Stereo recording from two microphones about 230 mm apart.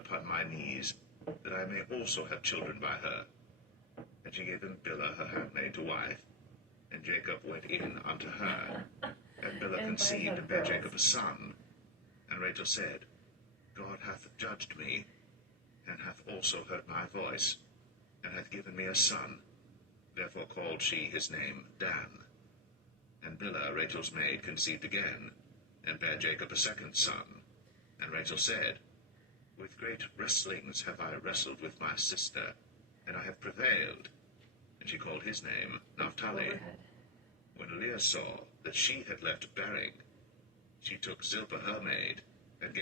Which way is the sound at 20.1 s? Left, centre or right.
Left.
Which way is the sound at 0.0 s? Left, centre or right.
Left.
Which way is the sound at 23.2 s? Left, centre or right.
Left.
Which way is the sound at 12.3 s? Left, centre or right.
Left.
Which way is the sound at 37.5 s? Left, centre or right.
Left.